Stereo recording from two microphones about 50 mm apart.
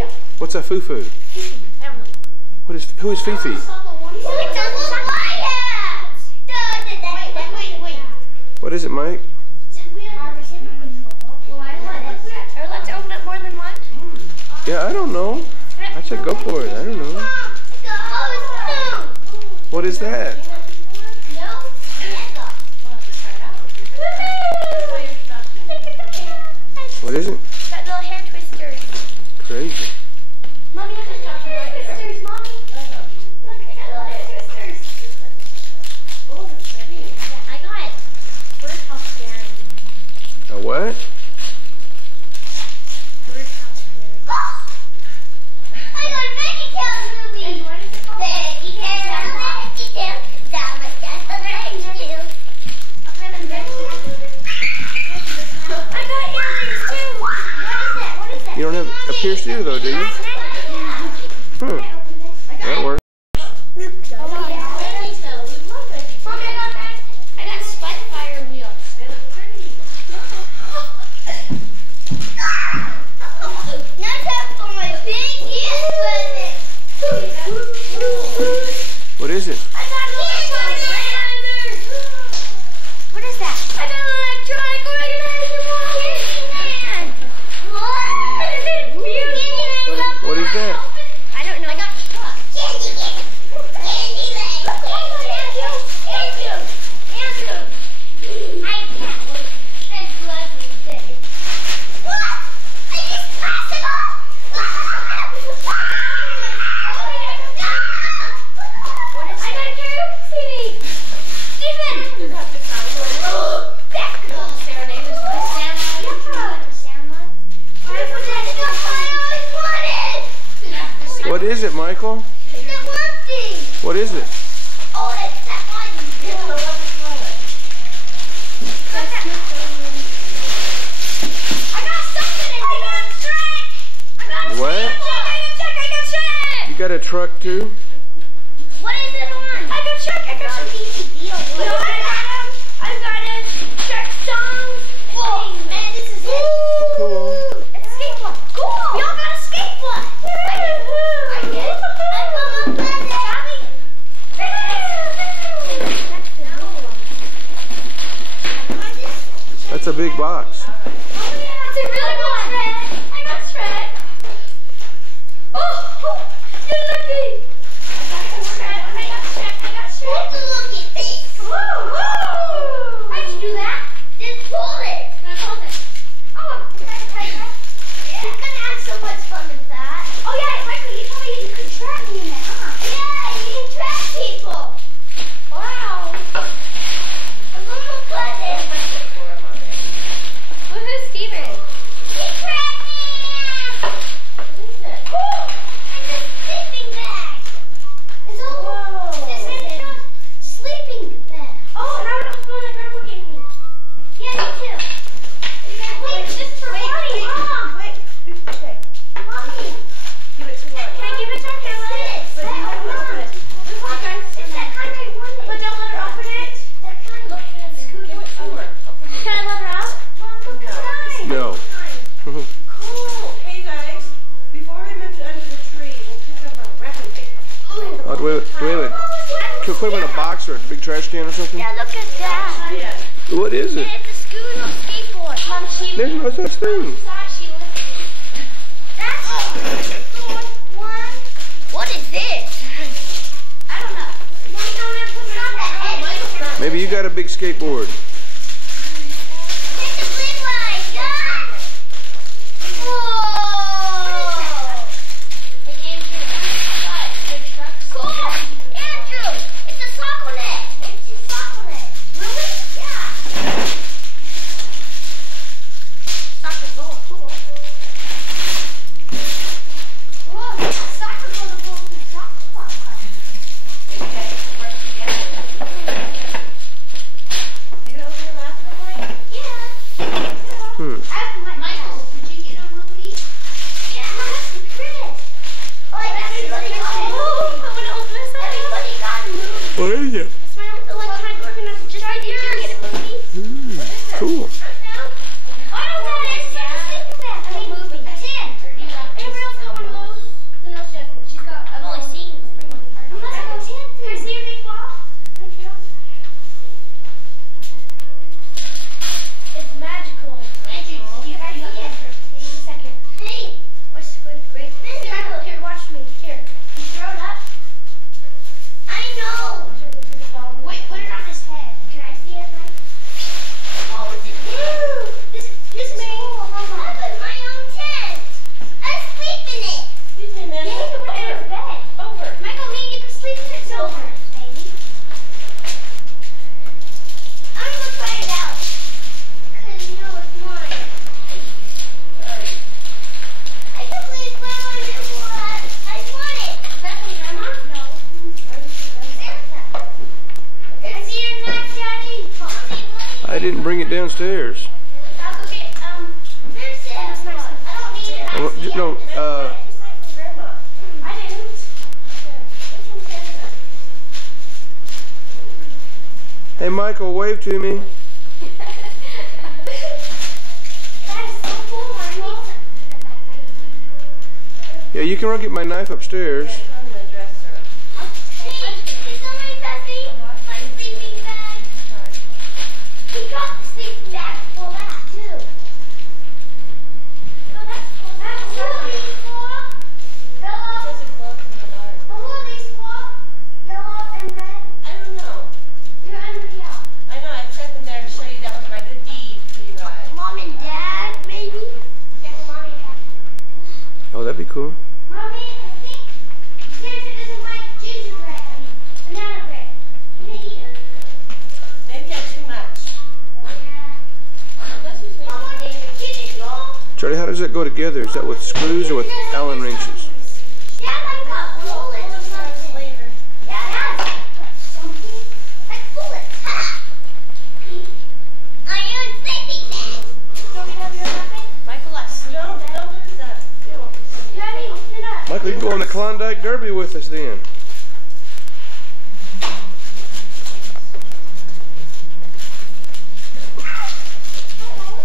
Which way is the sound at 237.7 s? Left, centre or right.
Left.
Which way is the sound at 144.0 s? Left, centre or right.
Right.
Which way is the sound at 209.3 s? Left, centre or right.
Left.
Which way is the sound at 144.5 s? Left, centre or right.
Right.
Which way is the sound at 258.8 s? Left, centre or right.
Left.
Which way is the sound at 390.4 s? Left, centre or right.
Right.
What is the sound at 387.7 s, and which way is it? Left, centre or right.
Children playing, left.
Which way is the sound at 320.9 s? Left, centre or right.
Left.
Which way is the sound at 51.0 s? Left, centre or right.
Left.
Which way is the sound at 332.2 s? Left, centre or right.
Left.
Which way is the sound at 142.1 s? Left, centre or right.
Right.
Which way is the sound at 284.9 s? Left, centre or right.
Right.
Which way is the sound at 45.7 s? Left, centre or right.
Left.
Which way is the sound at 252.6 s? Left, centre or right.
Right.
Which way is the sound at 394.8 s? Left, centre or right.
Centre.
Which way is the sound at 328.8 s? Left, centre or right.
Right.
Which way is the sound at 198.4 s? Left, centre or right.
Right.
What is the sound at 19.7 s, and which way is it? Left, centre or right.
Speech, right.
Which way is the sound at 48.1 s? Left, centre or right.
Left.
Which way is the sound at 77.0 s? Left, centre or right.
Right.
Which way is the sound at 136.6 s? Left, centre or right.
Left.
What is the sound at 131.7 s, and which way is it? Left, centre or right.
Children playing, right.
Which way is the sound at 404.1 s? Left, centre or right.
Left.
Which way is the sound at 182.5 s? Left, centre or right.
Right.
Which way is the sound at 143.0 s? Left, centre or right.
Right.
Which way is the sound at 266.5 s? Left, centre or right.
Right.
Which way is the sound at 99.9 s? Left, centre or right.
Left.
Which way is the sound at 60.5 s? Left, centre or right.
Left.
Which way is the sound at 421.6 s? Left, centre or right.
Right.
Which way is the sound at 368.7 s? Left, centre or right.
Right.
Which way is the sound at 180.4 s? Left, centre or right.
Right.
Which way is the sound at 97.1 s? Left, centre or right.
Right.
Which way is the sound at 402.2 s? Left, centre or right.
Left.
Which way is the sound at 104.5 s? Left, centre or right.
Right.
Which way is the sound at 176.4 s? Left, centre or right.
Centre.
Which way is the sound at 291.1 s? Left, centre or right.
Right.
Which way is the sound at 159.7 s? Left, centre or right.
Right.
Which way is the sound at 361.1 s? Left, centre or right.
Right.